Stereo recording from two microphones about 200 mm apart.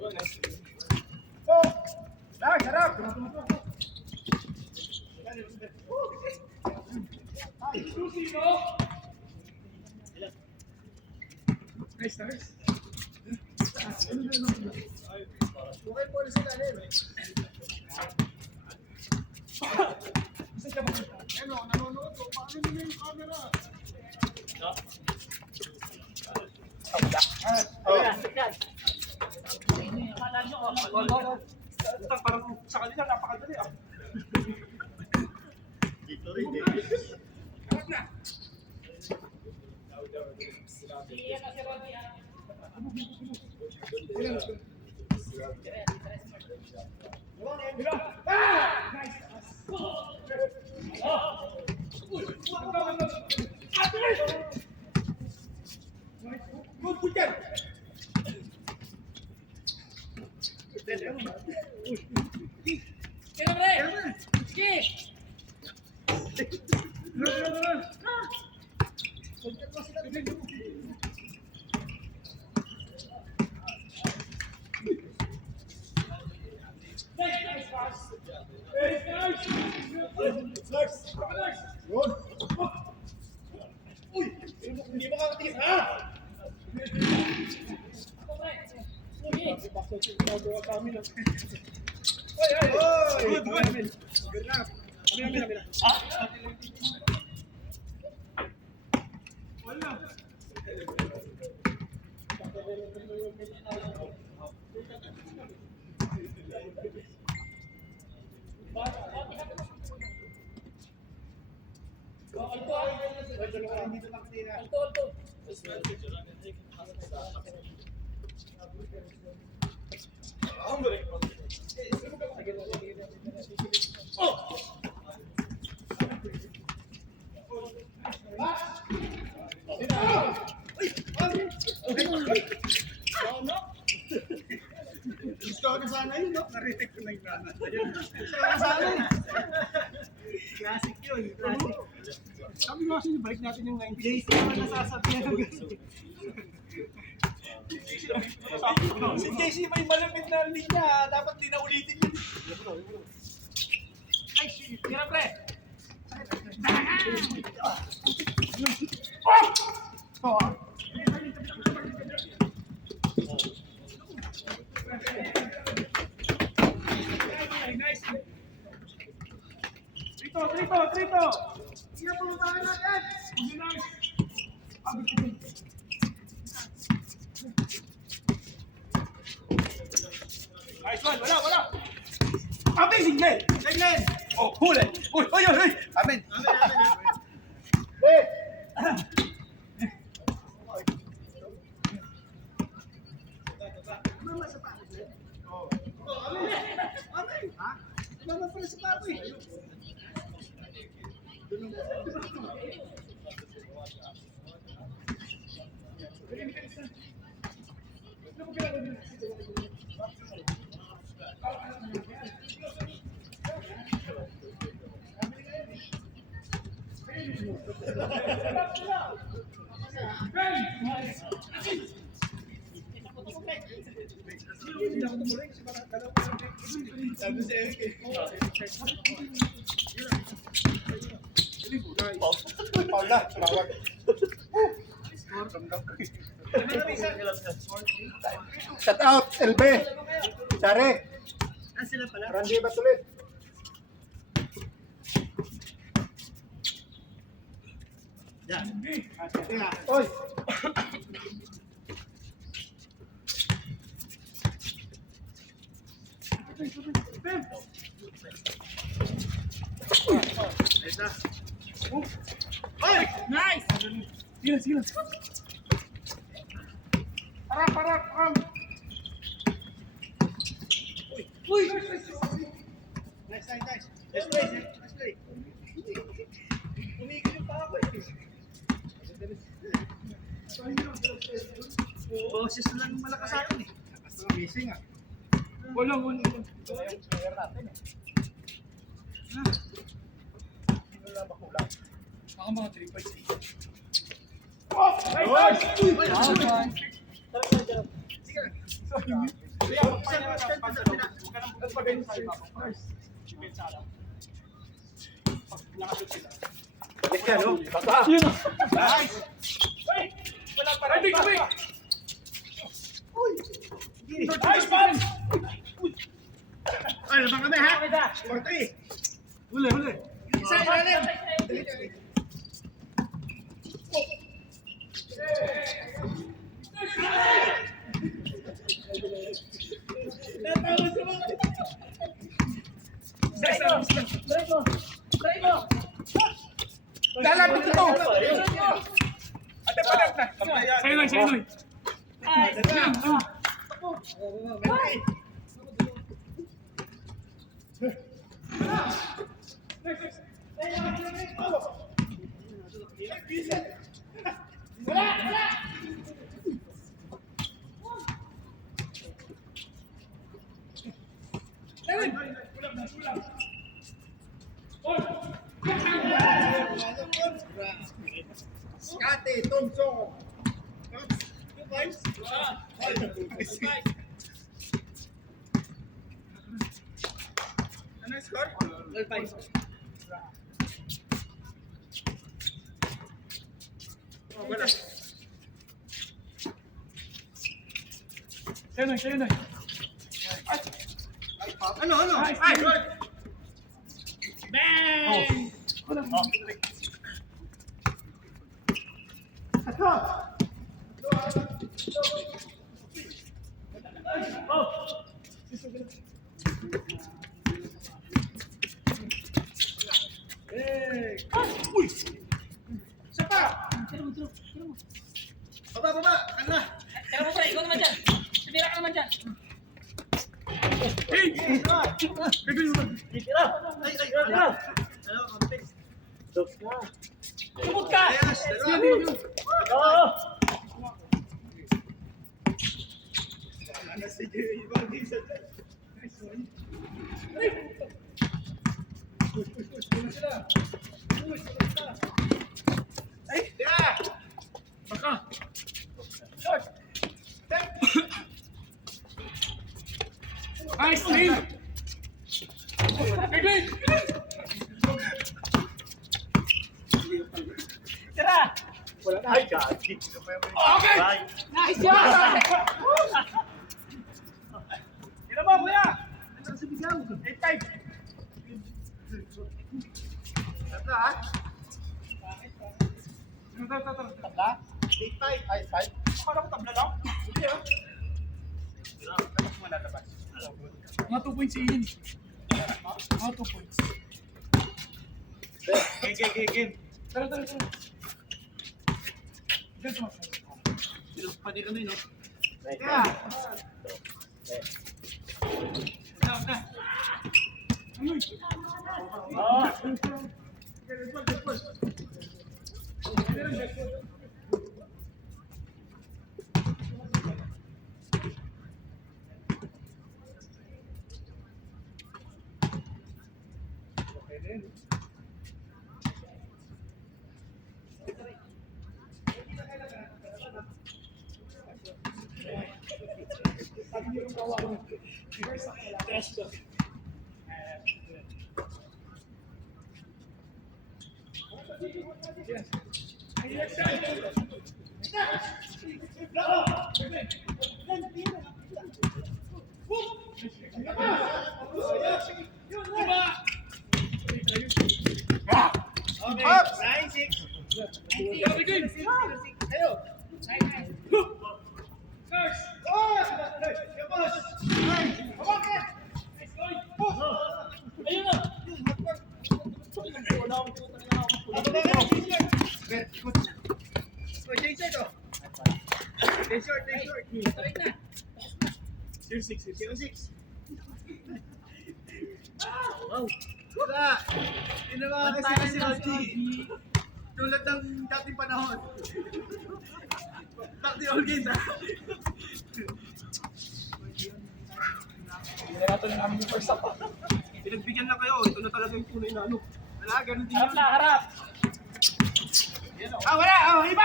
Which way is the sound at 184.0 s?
15° right (ahead or behind).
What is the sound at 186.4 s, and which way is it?
Snicker, 35° right (ahead or behind).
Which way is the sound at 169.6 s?
65° right (ahead or behind).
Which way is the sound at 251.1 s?
Centre (ahead or behind).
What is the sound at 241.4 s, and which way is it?
Speech, 5° left (ahead or behind).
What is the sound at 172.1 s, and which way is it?
Speech, 20° left (ahead or behind).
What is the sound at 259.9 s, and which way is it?
Speech, 10° right (ahead or behind).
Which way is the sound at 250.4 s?
5° left (ahead or behind).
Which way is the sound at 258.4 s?
25° right (ahead or behind).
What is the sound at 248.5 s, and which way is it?
A man's voice, 20° left (ahead or behind).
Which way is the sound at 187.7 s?
30° right (ahead or behind).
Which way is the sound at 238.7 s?
10° right (ahead or behind).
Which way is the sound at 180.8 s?
25° right (ahead or behind).